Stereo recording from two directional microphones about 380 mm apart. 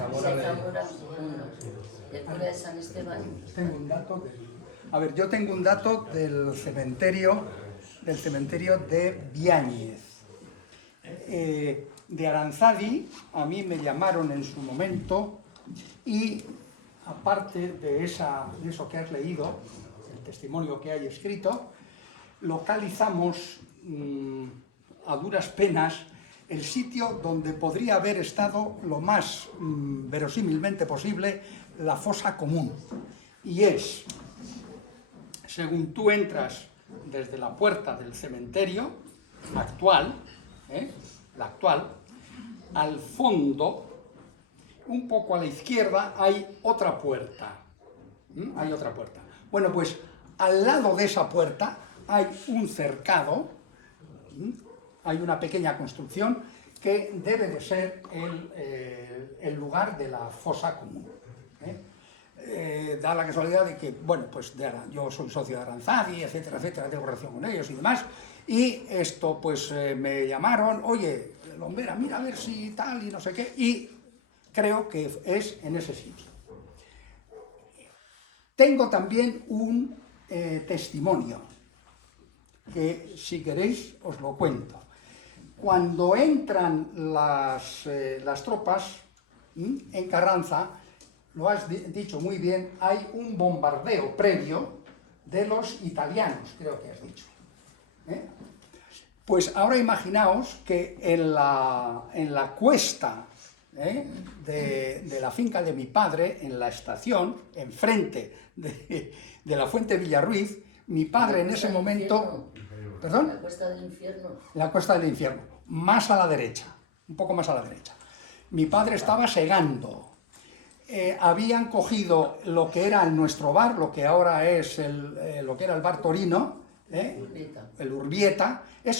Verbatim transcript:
Zamora uno. ¿De cura de San Esteban? Tengo un dato del... A ver, yo tengo un dato del cementerio, del cementerio de Biáñez. Eh, de Aranzadi, a mí me llamaron en su momento y aparte de, esa, de eso que has leído, el testimonio que hay escrito, localizamos mmm, a duras penas el sitio donde podría haber estado lo más mmm, verosímilmente posible la fosa común. Y es, según tú entras desde la puerta del cementerio actual, ¿eh? la actual, al fondo, un poco a la izquierda, hay otra puerta. ¿Mm? Hay otra puerta. Bueno, pues al lado de esa puerta hay un cercado, ¿Mm? hay una pequeña construcción que debe de ser el, eh, el lugar de la fosa común. ¿eh? Eh, da la casualidad de que, bueno, pues de, yo soy socio de Aranzadi, etcétera, etcétera, tengo relación con ellos y demás, y esto, pues eh, me llamaron, oye, Lombera, mira a ver si tal y no sé qué, y creo que es en ese sitio. Tengo también un eh, testimonio, que si queréis os lo cuento. Cuando entran las, eh, las tropas ¿m? en Carranza, lo has dicho muy bien, hay un bombardeo previo de los italianos, creo que has dicho. ¿Eh? Pues ahora imaginaos que en la, en la cuesta ¿eh? de, de la finca de mi padre, en la estación, enfrente de, de la Fuente Villarruiz, mi padre en ese momento... ¿Perdón? La cuesta del infierno. La cuesta del infierno, más a la derecha, un poco más a la derecha. Mi padre estaba segando. Eh, habían cogido lo que era nuestro bar, lo que ahora es el, eh, lo que era el bar Torino, ¿eh? Urbieta. el Urbieta, eso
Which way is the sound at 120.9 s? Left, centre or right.
Centre.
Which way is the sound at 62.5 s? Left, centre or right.
Centre.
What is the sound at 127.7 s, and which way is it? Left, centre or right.
Speech, centre.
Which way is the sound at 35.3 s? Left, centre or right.
Centre.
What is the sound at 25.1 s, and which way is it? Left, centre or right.
A man's voice, centre.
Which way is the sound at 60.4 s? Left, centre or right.
Left.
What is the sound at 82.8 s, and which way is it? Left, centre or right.
Speech, centre.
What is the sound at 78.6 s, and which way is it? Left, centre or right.
Speech, centre.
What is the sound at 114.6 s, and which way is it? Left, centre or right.
Speech, centre.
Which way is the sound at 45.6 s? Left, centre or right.
Centre.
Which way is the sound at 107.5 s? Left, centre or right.
Centre.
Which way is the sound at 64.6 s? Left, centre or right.
Centre.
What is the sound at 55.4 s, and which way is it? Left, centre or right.
A man's voice, centre.